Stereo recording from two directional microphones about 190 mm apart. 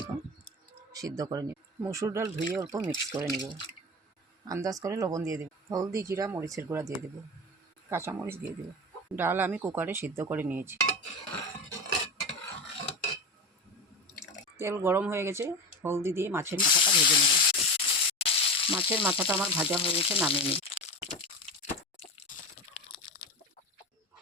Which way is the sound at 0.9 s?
20° right (ahead or behind).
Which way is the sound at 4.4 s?
20° right (ahead or behind).